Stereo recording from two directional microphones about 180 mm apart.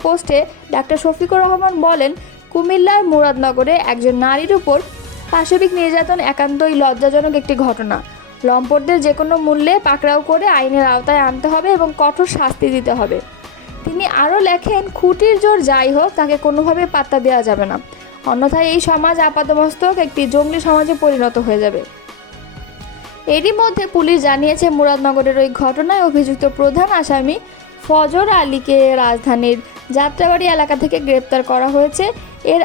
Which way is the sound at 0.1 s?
45° left (ahead or behind).